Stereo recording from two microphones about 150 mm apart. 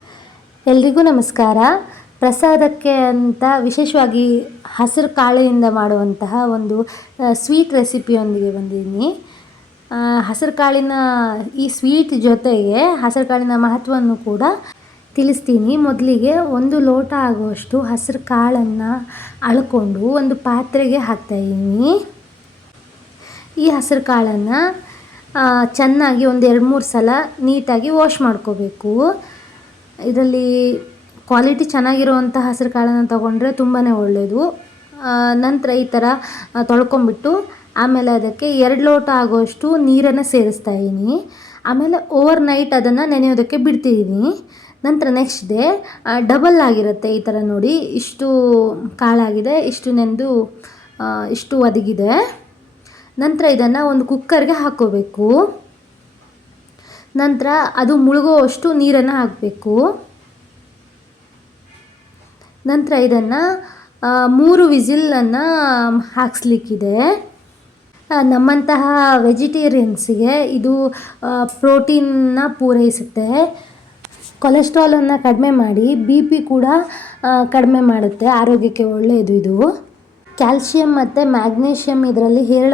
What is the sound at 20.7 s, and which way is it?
A woman's voice, 20° left (ahead or behind).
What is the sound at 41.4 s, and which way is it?
A woman's voice, 25° left (ahead or behind).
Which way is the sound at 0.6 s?
30° left (ahead or behind).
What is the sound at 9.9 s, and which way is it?
A woman's voice, 30° left (ahead or behind).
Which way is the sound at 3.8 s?
40° left (ahead or behind).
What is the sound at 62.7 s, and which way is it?
A woman's voice, 25° left (ahead or behind).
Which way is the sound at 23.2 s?
20° left (ahead or behind).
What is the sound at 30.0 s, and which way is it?
A woman's voice, 20° left (ahead or behind).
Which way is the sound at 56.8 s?
25° left (ahead or behind).